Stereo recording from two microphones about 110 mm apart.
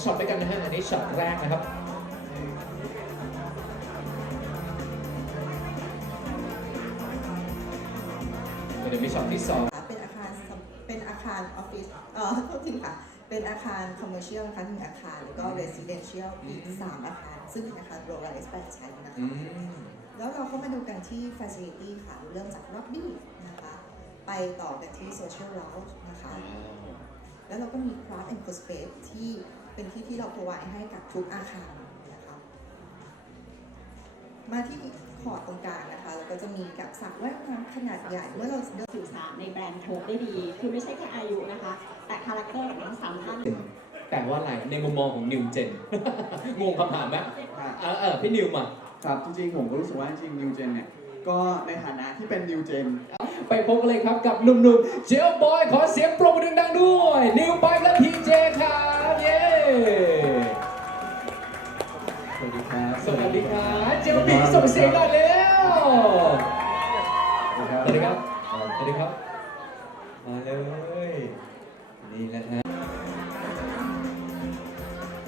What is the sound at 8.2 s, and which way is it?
Music, 30° left (ahead or behind).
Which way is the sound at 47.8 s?
25° left (ahead or behind).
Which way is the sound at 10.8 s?
25° left (ahead or behind).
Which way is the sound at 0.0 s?
30° left (ahead or behind).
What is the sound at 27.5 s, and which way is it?
A woman's voice, 25° left (ahead or behind).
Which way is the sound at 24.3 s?
25° left (ahead or behind).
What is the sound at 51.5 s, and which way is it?
Speech, 30° left (ahead or behind).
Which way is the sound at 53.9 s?
30° left (ahead or behind).